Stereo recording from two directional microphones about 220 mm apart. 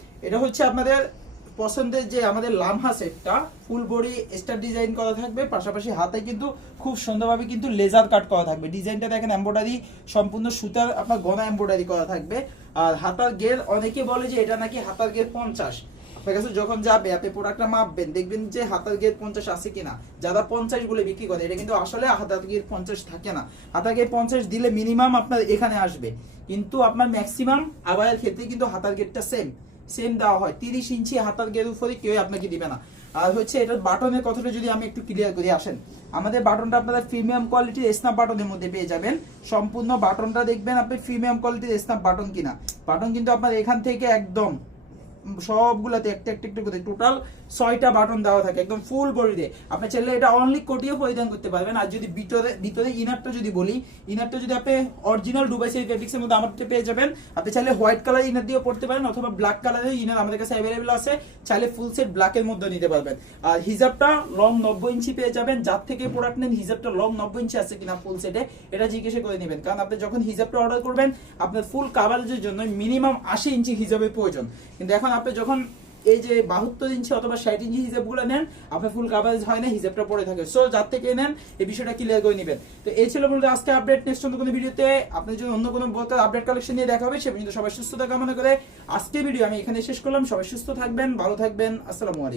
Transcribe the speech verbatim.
এটা হচ্ছে আপনাদের পছন্দের যে আমাদের লামহা সেটটা, ফুল বডি স্টার ডিজাইন করা থাকবে, পাশাপাশি হাতে কিন্তু খুব সুন্দরভাবে কিন্তু লেজার কাট করা থাকবে। ডিজাইনটা দেখেন এমব্রয়ডারি, সম্পূর্ণ সুতার আপনার গনা এমব্রয়ডারি করা থাকবে। আর হাতার গের অনেকে বলে যে এটা নাকি হাতার গের পঞ্চাশ, আপনার কাছে যখন যাবে আপনি প্রোডাক্টটা মাপবেন, দেখবেন যে হাতার গের পঞ্চাশ আছে কিনা। যারা পঞ্চাশ বলে বিক্রি করে, এটা কিন্তু আসলে হাতার গের পঞ্চাশ থাকে না। হাতার গের পঞ্চাশ দিলে মিনিমাম আপনার এখানে আসবে, কিন্তু আপনার ম্যাক্সিমাম আবায়ের ক্ষেত্রে কিন্তু হাতার গেরটা সেম সেম দেওয়া হয়। তিরিশ ইঞ্চি হাতার গের উপরে কেউ আপনাকে দিবে না। আর হচ্ছে এটার বাটনের কথাটা যদি আমি একটু ক্লিয়ার করি, আসেন আমাদের বাটনটা আপনারা প্রিমিয়াম কোয়ালিটির স্ন্যাপ বাটনের মধ্যে পেয়ে যাবেন। সম্পূর্ণ বাটনটা দেখবেন আপনি প্রিমিয়াম কোয়ালিটির স্ন্যাপ বাটন কিনা। বাটন কিন্তু আপনার এখান থেকে একদম সবগুলাতে একটা একটা একটা করে টোটাল ছয়টা বাটন দেওয়া থাকে একদম ফুল বডিতে। আপনি চাইলে এটা অনলি কোটিও পরিধান করতে পারবেন। আর যদি ভিতরে ভিতরে ইনারটা যদি বলি, ইনারটা যদি আপনি অরিজিনাল দুবাই সেরি ফেব্রিক্সের মধ্যে আমাদের পেয়ে যাবেন। আপনি চাইলে হোয়াইট কালার ইনার দিয়েও পড়তে পারেন, অথবা ব্ল্যাক কালারের ইনার আমাদের কাছে অ্যাভেলেবেল আছে, চাইলে ফুল সেট ব্ল্যাকের মধ্যে নিতে পারবেন। আর হিজাবটা লং নব্বই ইঞ্চি পেয়ে যাবেন। যার থেকে প্রোডাক্ট নেন হিজাবটা লং নব্বই ইঞ্চি আছে কিনা ফুল সেটে এটা জিজ্ঞাসা করে নেবেন, কারণ আপনি যখন হিজাবটা অর্ডার করবেন আপনার ফুল কাভারেজের জন্য মিনিমাম আশি ইঞ্চি হিজাবের প্রয়োজন। কিন্তু এখন আপনি যখন এই যে বাহাত্তর ইঞ্চি অথবা ষাট ইঞ্চি হিজাবগুলো নেন, আপনার ফুল কাভারেজ হয় না, হিজাবটা পড়ে থাকে। সো যার থেকে নেন এই বিষয়টা ক্লিয়ার করে নেবেন। তো এই ছিল মূলত আজকে আপডেট। নেক্সট অন্য কোনো ভিডিওতে আপনার জন্য অন্য কোনো আপডেট কালেকশন নিয়ে দেখা হবে। সে পর্যন্ত সবাই সুস্থতা কামনা করে আজকে ভিডিও আমি এখানে শেষ করলাম। সবাই সুস্থ থাকবেন, ভালো থাকবেন। আসসালামু আলাইকুম।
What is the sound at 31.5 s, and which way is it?
Speech, 20° left (ahead or behind).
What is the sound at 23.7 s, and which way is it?
Speech, 20° left (ahead or behind).